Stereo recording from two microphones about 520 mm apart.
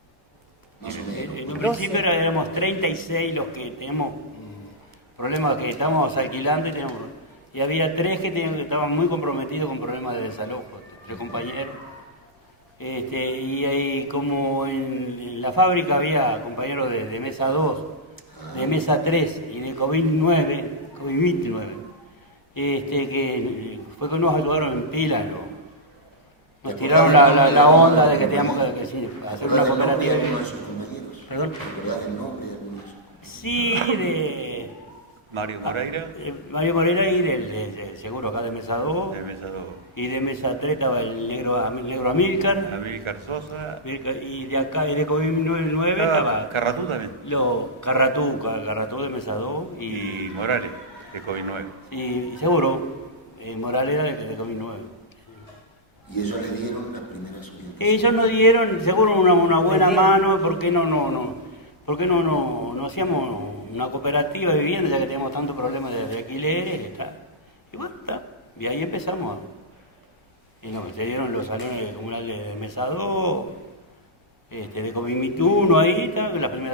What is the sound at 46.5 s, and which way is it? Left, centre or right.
A man's voice, right.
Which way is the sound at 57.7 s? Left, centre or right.
Left.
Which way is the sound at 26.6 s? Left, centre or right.
Left.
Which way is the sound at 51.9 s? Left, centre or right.
Left.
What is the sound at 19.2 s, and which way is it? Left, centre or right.
A man's voice, left.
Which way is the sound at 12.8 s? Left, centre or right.
Left.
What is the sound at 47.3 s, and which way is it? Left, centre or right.
A man's voice, left.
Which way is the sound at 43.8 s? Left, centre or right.
Left.